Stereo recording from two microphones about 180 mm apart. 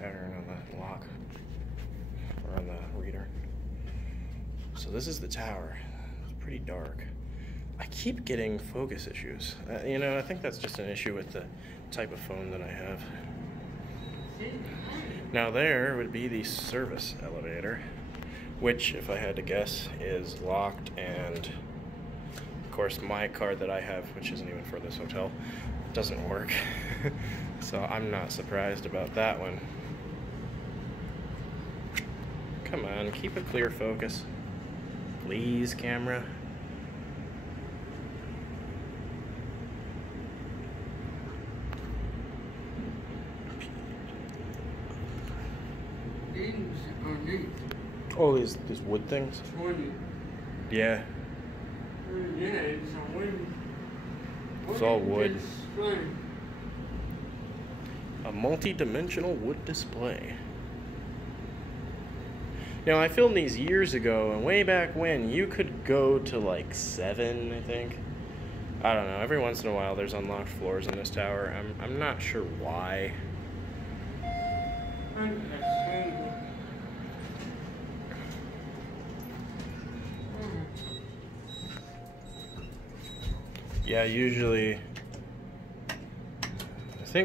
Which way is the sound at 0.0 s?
5° left (ahead or behind).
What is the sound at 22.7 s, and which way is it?
Speech, centre (ahead or behind).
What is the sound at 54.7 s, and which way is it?
Speech, 5° left (ahead or behind).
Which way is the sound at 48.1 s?
15° left (ahead or behind).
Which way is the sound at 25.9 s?
5° left (ahead or behind).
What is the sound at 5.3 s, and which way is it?
Speech, centre (ahead or behind).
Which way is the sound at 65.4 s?
10° left (ahead or behind).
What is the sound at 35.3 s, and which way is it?
Speech, centre (ahead or behind).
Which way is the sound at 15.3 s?
Centre (ahead or behind).